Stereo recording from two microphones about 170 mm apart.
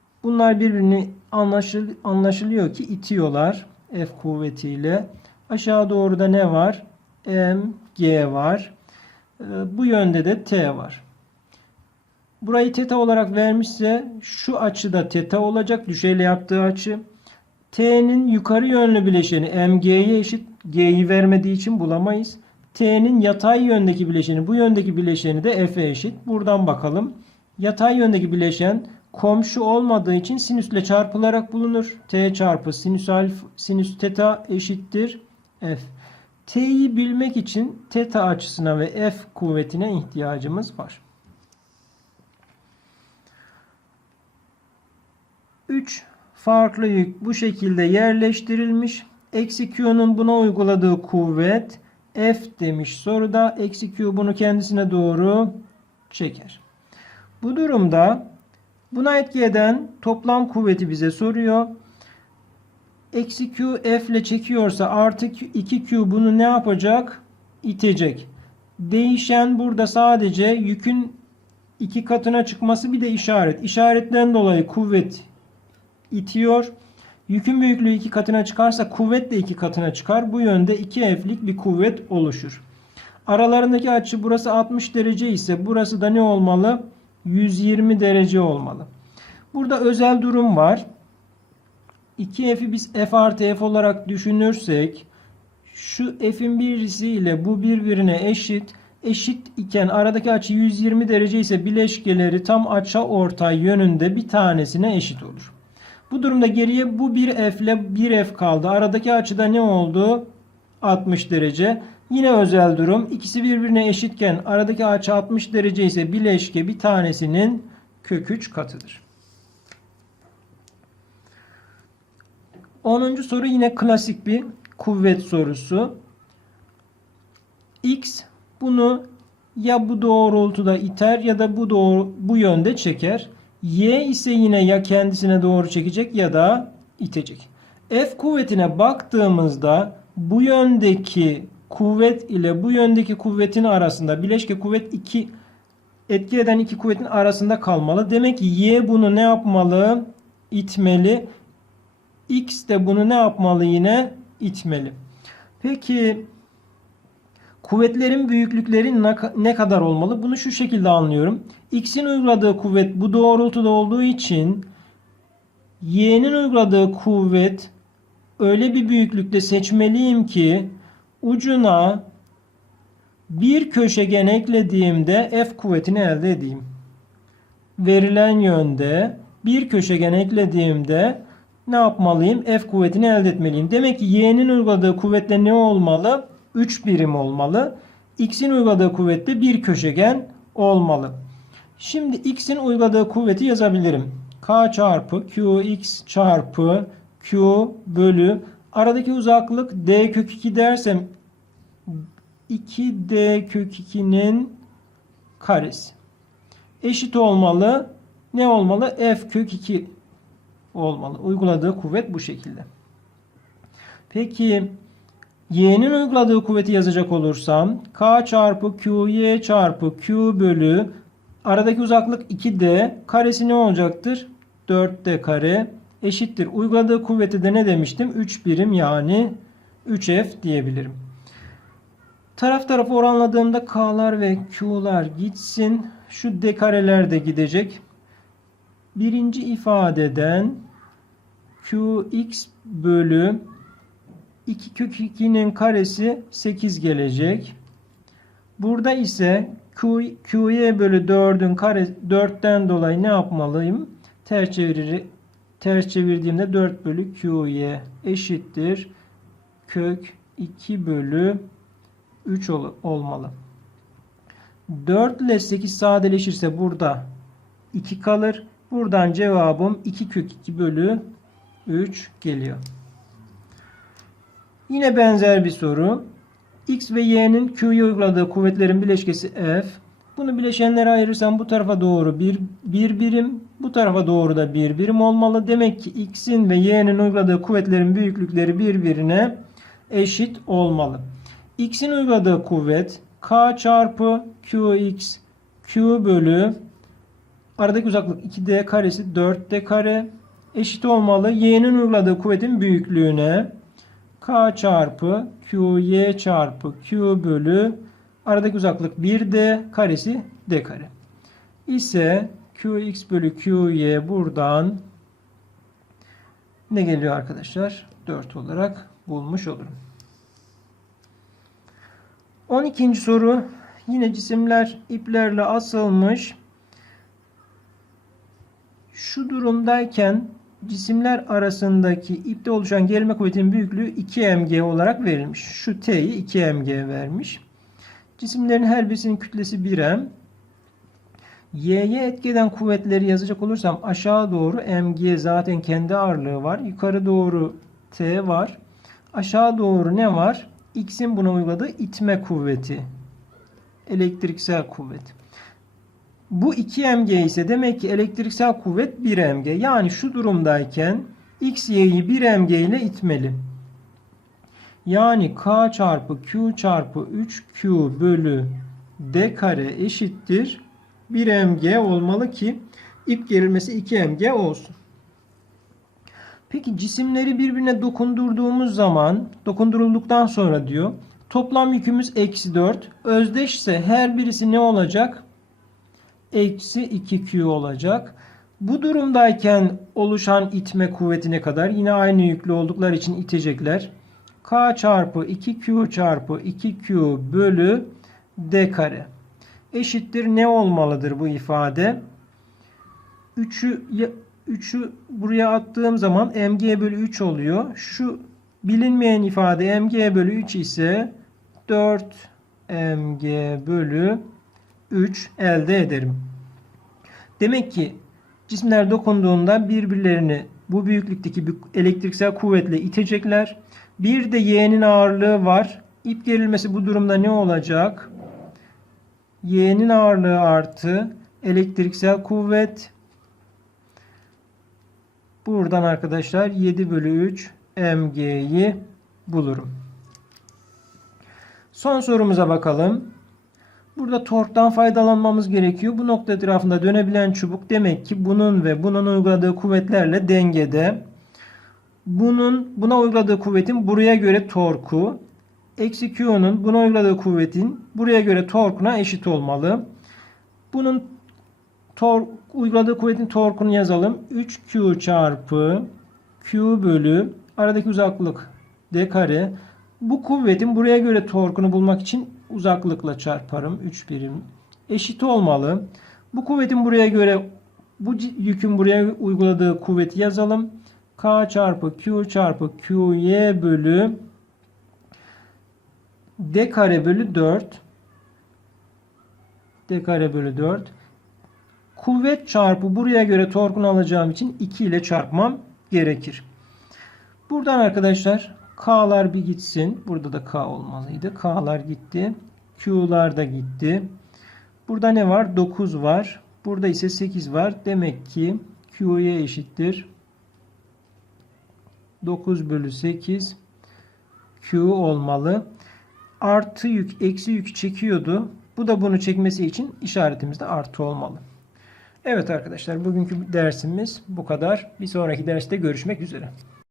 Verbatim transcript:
Bunlar birbirini anlaşıl anlaşılıyor ki itiyorlar F kuvvetiyle. Aşağı doğru da ne var? M, G var. Bu yönde de T var. Burayı teta olarak vermişse şu açı da teta olacak. Düşeyle yaptığı açı. T'nin yukarı yönlü bileşeni M G'ye eşit. G'yi vermediği için bulamayız. T'nin yatay yöndeki bileşeni, bu yöndeki bileşeni de F'e eşit. Buradan bakalım. Yatay yöndeki bileşen komşu olmadığı için sinüsle çarpılarak bulunur. T çarpı sinüs alfa, sinüs teta eşittir F. T'yi bilmek için teta açısına ve F kuvvetine ihtiyacımız var. üç farklı yük bu şekilde yerleştirilmiş. Eksi Q'nun buna uyguladığı kuvvet F demiş soruda. Eksi Q bunu kendisine doğru çeker. Bu durumda buna etki eden toplam kuvveti bize soruyor. Eksi Q F ile çekiyorsa artı iki Q bunu ne yapacak? İtecek. Değişen burada sadece yükün iki katına çıkması, bir de işaret. İşaretten dolayı kuvvet itiyor. Yükün büyüklüğü iki katına çıkarsa kuvvet de iki katına çıkar. Bu yönde iki F'lik bir kuvvet oluşur. Aralarındaki açı burası altmış derece ise burası da ne olmalı? yüz yirmi derece olmalı. Burada özel durum var. iki F'i biz F artı F olarak düşünürsek şu F'in birisi ile bu birbirine eşit. Eşit iken aradaki açı yüz yirmi derece ise bileşkeleri tam açıortay yönünde bir tanesine eşit olur. Bu durumda geriye bu bir F ile bir F kaldı. Aradaki açıda ne oldu? altmış derece. Yine özel durum. İkisi birbirine eşitken aradaki açı altmış derece ise bileşke bir tanesinin kök üç katıdır. onuncu soru yine klasik bir kuvvet sorusu. X bunu ya bu doğrultuda iter ya da bu doğru, bu yönde çeker. Y ise yine ya kendisine doğru çekecek ya da itecek. F kuvvetine baktığımızda bu yöndeki kuvvet ile bu yöndeki kuvvetin arasında bileşke kuvvet iki etki eden iki kuvvetin arasında kalmalı. Demek ki Y bunu ne yapmalı? İtmeli. X de bunu ne yapmalı? Yine itmeli. Peki kuvvetlerin büyüklükleri ne kadar olmalı? Bunu şu şekilde anlıyorum. X'in uyguladığı kuvvet bu doğrultuda olduğu için Y'nin uyguladığı kuvvet öyle bir büyüklükte seçmeliyim ki ucuna bir köşegen eklediğimde F kuvvetini elde edeyim. Verilen yönde bir köşegen eklediğimde ne yapmalıyım? F kuvvetini elde etmeliyim. Demek ki Y'nin uyguladığı kuvvetle ne olmalı? üç birim olmalı. X'in uyguladığı kuvvette bir köşegen olmalı. Şimdi X'in uyguladığı kuvveti yazabilirim. K çarpı Qx çarpı Q bölü aradaki uzaklık D kök iki dersem iki D kök iki'nin karesi. Eşit olmalı. Ne olmalı? F kök iki olmalı. Uyguladığı kuvvet bu şekilde. Peki Y'nin uyguladığı kuvveti yazacak olursam K çarpı Qy çarpı Q bölü aradaki uzaklık iki D karesi ne olacaktır? dört D kare eşittir. Uyguladığı kuvveti de ne demiştim? üç birim yani üç F diyebilirim. Taraf tarafa oranladığımda K'lar ve Q'lar gitsin. Şu D kareler de gidecek. Birinci ifadeden Qx bölü iki kök iki'nin karesi sekiz gelecek. Burada ise Q, Qy bölü dört'ün karesi dört'ten dolayı ne yapmalıyım? Ters çevirir, ters çevirdiğimde dört bölü Qy eşittir. Kök iki bölü üç ol, olmalı. dört ile sekiz sadeleşirse burada iki kalır. Buradan cevabım iki kök iki bölü üç geliyor. Yine benzer bir soru. X ve Y'nin Q'ya uyguladığı kuvvetlerin bileşkesi F. Bunu bileşenlere ayırırsam bu tarafa doğru bir, bir birim, bu tarafa doğru da bir birim olmalı. Demek ki X'in ve Y'nin uyguladığı kuvvetlerin büyüklükleri birbirine eşit olmalı. X'in uyguladığı kuvvet K çarpı Qx Q bölü aradaki uzaklık iki D karesi dört D kare eşit olmalı. Y'nin uyguladığı kuvvetin büyüklüğüne K çarpı Qy çarpı Q bölü aradaki uzaklık bir D karesi D kare. İse Qx bölü Qy buradan ne geliyor arkadaşlar? dört olarak bulmuş olurum. on ikinci soru. Yine cisimler iplerle asılmış. Şu durumdayken cisimler arasındaki ipte oluşan gerilme kuvvetinin büyüklüğü iki mg olarak verilmiş. Şu T'yi iki mg vermiş. Cisimlerin her birisinin kütlesi bir m. Y'ye etki eden kuvvetleri yazacak olursam aşağı doğru mg zaten kendi ağırlığı var. Yukarı doğru T var. Aşağı doğru ne var? X'in buna uyguladığı itme kuvveti. Elektriksel kuvvet. Bu iki mg ise demek ki elektriksel kuvvet bir mg. Yani şu durumdayken X, Y'yi bir mg ile itmeli. Yani K çarpı Q çarpı üç Q bölü D kare eşittir bir mg olmalı ki ip gerilmesi iki mg olsun. Peki cisimleri birbirine dokundurduğumuz zaman, dokundurulduktan sonra diyor, toplam yükümüz eksi dört. Özdeşse her birisi ne olacak? Eksi iki Q olacak. Bu durumdayken oluşan itme kuvvetine kadar yine aynı yüklü oldukları için itecekler. K çarpı iki Q çarpı iki Q bölü D kare eşittir ne olmalıdır bu ifade? üçü üçü buraya attığım zaman mg bölü üç oluyor. Şu bilinmeyen ifade mg bölü üç ise dört mg bölü üç elde ederim. Demek ki cisimler dokunduğunda birbirlerini bu büyüklükteki bir elektriksel kuvvetle itecekler. Bir de Y'nin ağırlığı var. İp gerilmesi bu durumda ne olacak? Y'nin ağırlığı artı elektriksel kuvvet. Buradan arkadaşlar yedi bölü üç mg'yi bulurum. Son sorumuza bakalım. Burada torktan faydalanmamız gerekiyor. Bu nokta etrafında dönebilen çubuk demek ki bunun ve bunun uyguladığı kuvvetlerle dengede. Bunun buna uyguladığı kuvvetin buraya göre torku eksi Q'nun buna uyguladığı kuvvetin buraya göre torkuna eşit olmalı. Bunun tork, uyguladığı kuvvetin torkunu yazalım. üç Q çarpı Q bölü aradaki uzaklık D kare. Bu kuvvetin buraya göre torkunu bulmak için uzaklıkla çarparım. üç birim eşit olmalı. Bu kuvvetin buraya göre bu yükün buraya uyguladığı kuvveti yazalım. K çarpı Q çarpı Qy bölü D kare bölü dört. D kare bölü dört. Kuvvet çarpı buraya göre torkunu alacağım için iki ile çarpmam gerekir. Buradan arkadaşlar K'lar bir gitsin. Burada da K olmalıydı. K'lar gitti. Q'lar da gitti. Burada ne var? dokuz var. Burada ise sekiz var. Demek ki Q'ye eşittir dokuz bölü sekiz Q olmalı. Artı yük, eksi yük çekiyordu. Bu da bunu çekmesi için işaretimizde artı olmalı. Evet arkadaşlar, bugünkü dersimiz bu kadar. Bir sonraki derste görüşmek üzere.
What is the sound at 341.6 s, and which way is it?
Speech, 25° left (ahead or behind).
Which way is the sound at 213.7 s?
30° left (ahead or behind).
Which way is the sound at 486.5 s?
30° left (ahead or behind).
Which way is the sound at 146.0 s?
25° left (ahead or behind).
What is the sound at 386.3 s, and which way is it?
Speech, 35° left (ahead or behind).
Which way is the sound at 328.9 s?
25° left (ahead or behind).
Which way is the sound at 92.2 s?
35° left (ahead or behind).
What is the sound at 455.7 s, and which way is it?
Speech, 20° left (ahead or behind).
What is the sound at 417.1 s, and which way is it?
A man's voice, 20° left (ahead or behind).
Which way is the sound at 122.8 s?
30° left (ahead or behind).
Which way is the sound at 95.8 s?
40° left (ahead or behind).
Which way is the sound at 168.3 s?
35° left (ahead or behind).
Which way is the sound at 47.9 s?
20° left (ahead or behind).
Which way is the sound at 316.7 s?
25° left (ahead or behind).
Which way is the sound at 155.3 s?
25° left (ahead or behind).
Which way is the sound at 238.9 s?
30° left (ahead or behind).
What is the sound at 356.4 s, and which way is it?
Speech, 25° left (ahead or behind).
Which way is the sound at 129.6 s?
35° left (ahead or behind).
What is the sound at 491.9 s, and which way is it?
Speech, 30° left (ahead or behind).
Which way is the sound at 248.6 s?
25° left (ahead or behind).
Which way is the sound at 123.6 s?
20° left (ahead or behind).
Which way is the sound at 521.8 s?
10° left (ahead or behind).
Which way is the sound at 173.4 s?
35° left (ahead or behind).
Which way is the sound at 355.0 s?
30° left (ahead or behind).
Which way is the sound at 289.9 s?
30° left (ahead or behind).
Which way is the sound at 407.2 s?
20° left (ahead or behind).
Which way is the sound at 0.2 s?
25° left (ahead or behind).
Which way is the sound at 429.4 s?
20° left (ahead or behind).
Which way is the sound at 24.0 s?
35° left (ahead or behind).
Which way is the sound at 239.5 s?
30° left (ahead or behind).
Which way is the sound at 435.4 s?
20° left (ahead or behind).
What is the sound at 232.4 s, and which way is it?
A woman's voice, 30° left (ahead or behind).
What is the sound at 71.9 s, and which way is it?
Speech, 30° left (ahead or behind).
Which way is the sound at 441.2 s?
15° left (ahead or behind).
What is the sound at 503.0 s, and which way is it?
Speech, 30° left (ahead or behind).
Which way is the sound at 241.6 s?
30° left (ahead or behind).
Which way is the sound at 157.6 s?
25° left (ahead or behind).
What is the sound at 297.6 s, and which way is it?
A woman's voice, 30° left (ahead or behind).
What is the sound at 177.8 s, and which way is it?
Speech, 30° left (ahead or behind).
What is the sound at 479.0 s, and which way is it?
Speech, 35° left (ahead or behind).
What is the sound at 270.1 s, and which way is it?
Speech, 35° left (ahead or behind).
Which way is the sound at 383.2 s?
30° left (ahead or behind).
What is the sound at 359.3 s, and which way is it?
Speech, 25° left (ahead or behind).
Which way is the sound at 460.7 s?
30° left (ahead or behind).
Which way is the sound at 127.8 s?
35° left (ahead or behind).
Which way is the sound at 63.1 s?
30° left (ahead or behind).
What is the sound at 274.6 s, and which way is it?
Speech, 20° left (ahead or behind).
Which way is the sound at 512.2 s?
25° left (ahead or behind).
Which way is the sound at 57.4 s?
25° left (ahead or behind).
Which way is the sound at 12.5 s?
30° left (ahead or behind).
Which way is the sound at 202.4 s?
35° left (ahead or behind).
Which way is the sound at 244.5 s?
25° left (ahead or behind).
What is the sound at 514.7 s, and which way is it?
Speech, 25° left (ahead or behind).